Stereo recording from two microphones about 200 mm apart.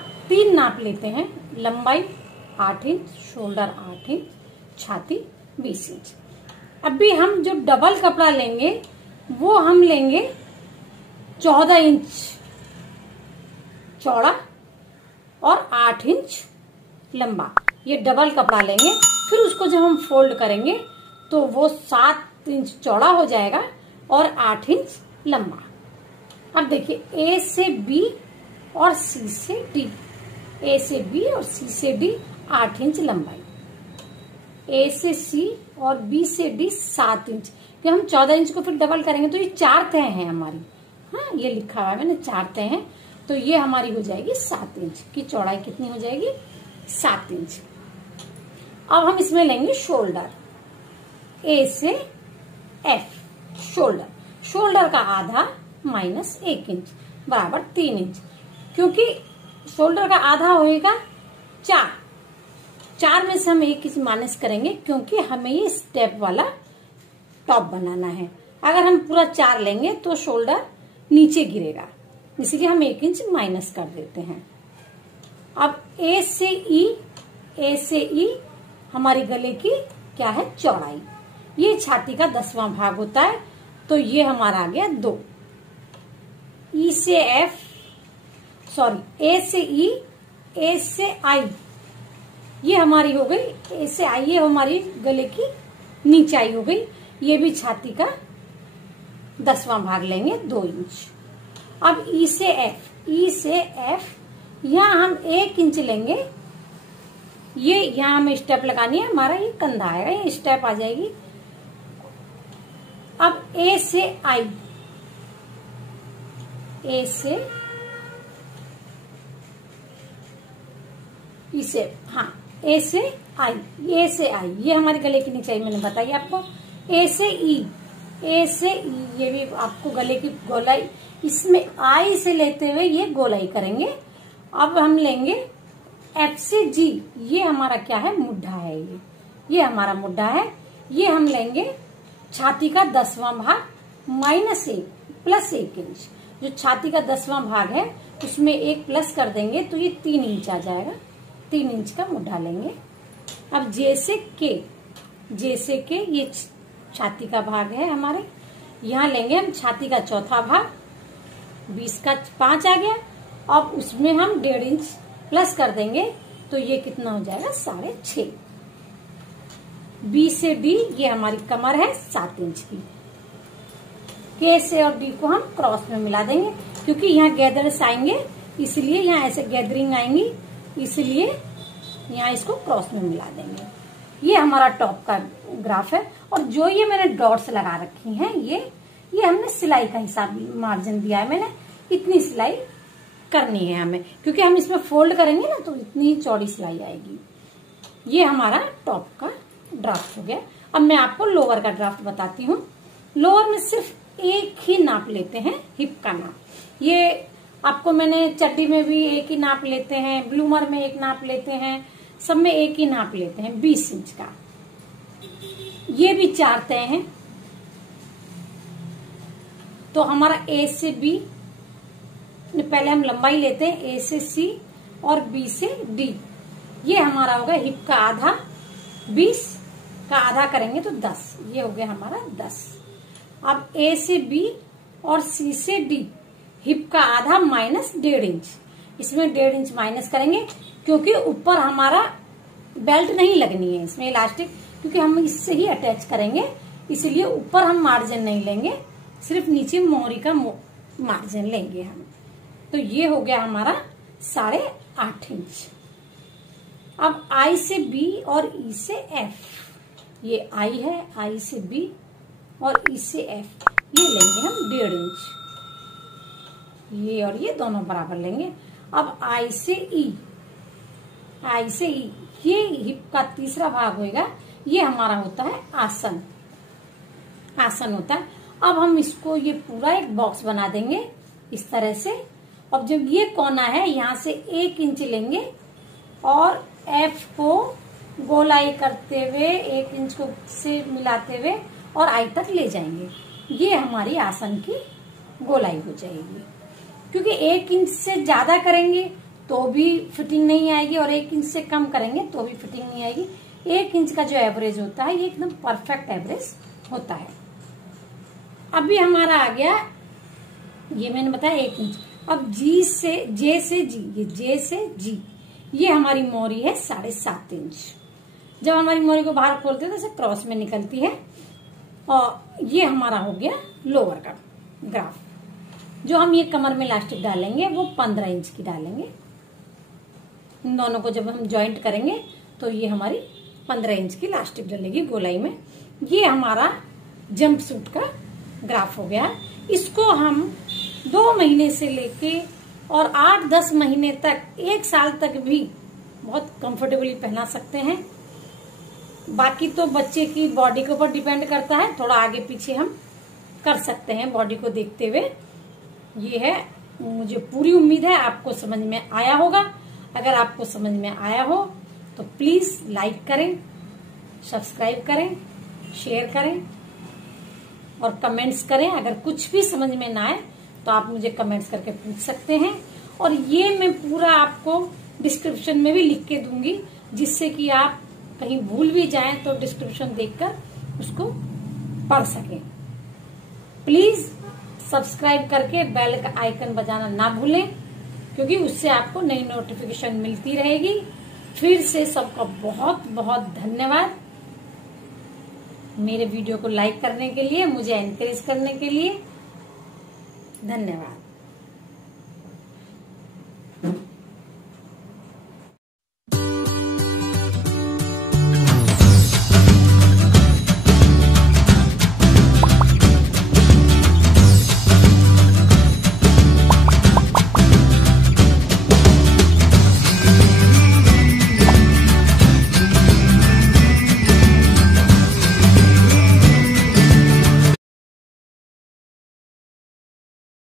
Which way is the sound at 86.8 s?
25° right (ahead or behind).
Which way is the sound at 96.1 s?
30° right (ahead or behind).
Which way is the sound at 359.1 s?
30° right (ahead or behind).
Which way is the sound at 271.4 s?
30° right (ahead or behind).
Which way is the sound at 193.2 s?
35° right (ahead or behind).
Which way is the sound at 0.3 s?
25° right (ahead or behind).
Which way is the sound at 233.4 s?
30° right (ahead or behind).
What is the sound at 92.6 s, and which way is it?
A woman's voice, 25° right (ahead or behind).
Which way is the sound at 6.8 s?
25° right (ahead or behind).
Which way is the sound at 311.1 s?
30° right (ahead or behind).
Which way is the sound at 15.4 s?
25° right (ahead or behind).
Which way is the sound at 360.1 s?
30° right (ahead or behind).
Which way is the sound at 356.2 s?
30° right (ahead or behind).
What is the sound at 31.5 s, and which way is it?
A woman's voice, 20° right (ahead or behind).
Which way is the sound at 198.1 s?
30° right (ahead or behind).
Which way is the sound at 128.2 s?
25° right (ahead or behind).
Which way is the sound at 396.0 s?
30° right (ahead or behind).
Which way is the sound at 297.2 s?
20° right (ahead or behind).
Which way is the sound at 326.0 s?
25° right (ahead or behind).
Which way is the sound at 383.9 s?
30° right (ahead or behind).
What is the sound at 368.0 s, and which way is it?
A woman's voice, 30° right (ahead or behind).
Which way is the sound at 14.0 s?
25° right (ahead or behind).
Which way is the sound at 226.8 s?
25° right (ahead or behind).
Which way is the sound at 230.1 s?
25° right (ahead or behind).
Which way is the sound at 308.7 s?
30° right (ahead or behind).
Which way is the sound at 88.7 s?
25° right (ahead or behind).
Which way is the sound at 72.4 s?
25° right (ahead or behind).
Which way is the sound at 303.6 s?
20° right (ahead or behind).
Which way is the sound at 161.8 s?
30° right (ahead or behind).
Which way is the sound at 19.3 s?
25° right (ahead or behind).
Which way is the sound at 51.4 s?
25° right (ahead or behind).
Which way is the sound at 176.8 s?
30° right (ahead or behind).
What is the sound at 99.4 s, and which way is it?
A woman's voice, 25° right (ahead or behind).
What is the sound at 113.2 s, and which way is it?
A woman's voice, 25° right (ahead or behind).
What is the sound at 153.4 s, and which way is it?
A woman's voice, 30° right (ahead or behind).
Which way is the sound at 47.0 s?
35° right (ahead or behind).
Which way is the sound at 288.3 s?
20° right (ahead or behind).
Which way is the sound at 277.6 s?
30° right (ahead or behind).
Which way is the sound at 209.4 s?
30° right (ahead or behind).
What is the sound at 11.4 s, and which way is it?
A woman's voice, 25° right (ahead or behind).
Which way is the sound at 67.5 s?
30° right (ahead or behind).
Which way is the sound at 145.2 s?
20° right (ahead or behind).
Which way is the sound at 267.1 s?
25° right (ahead or behind).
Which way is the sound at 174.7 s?
15° right (ahead or behind).